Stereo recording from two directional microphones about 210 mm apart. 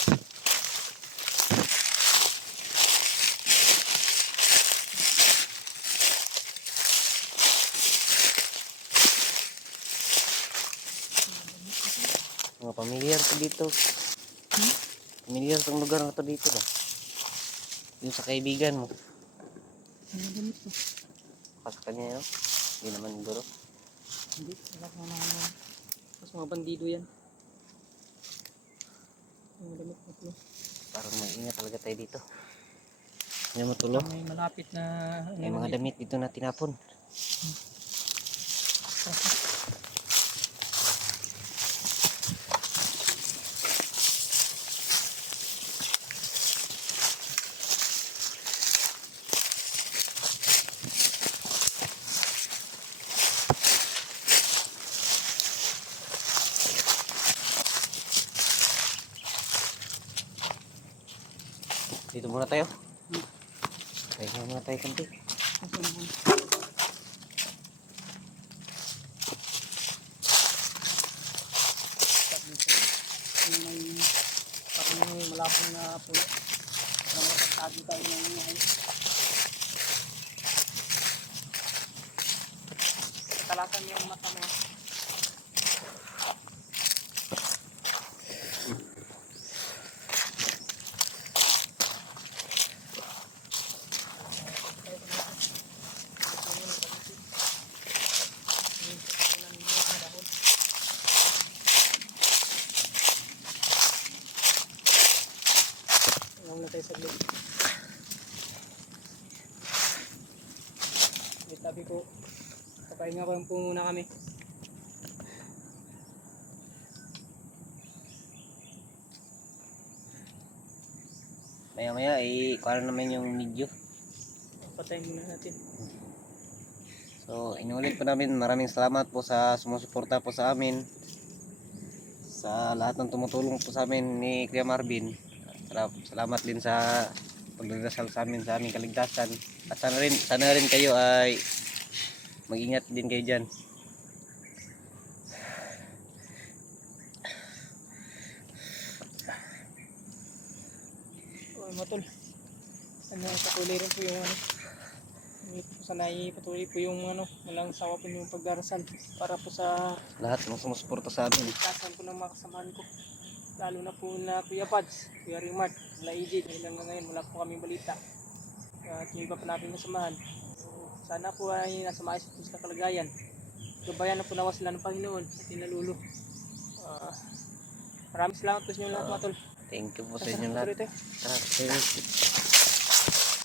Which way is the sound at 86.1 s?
25° left (ahead or behind).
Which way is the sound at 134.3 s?
Centre (ahead or behind).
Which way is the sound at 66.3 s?
10° left (ahead or behind).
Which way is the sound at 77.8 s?
30° left (ahead or behind).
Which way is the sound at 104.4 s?
35° left (ahead or behind).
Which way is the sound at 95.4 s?
10° left (ahead or behind).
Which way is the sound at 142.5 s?
10° left (ahead or behind).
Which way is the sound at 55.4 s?
50° right (ahead or behind).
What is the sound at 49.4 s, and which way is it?
Crumpling, 40° left (ahead or behind).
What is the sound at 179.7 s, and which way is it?
Speech, 5° right (ahead or behind).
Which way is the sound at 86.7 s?
45° left (ahead or behind).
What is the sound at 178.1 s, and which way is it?
Speech, 20° left (ahead or behind).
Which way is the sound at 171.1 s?
20° left (ahead or behind).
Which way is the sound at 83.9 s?
35° left (ahead or behind).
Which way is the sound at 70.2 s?
20° left (ahead or behind).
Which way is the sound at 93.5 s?
25° left (ahead or behind).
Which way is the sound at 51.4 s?
20° left (ahead or behind).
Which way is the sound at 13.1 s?
20° left (ahead or behind).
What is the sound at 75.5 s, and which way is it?
Speech, 40° left (ahead or behind).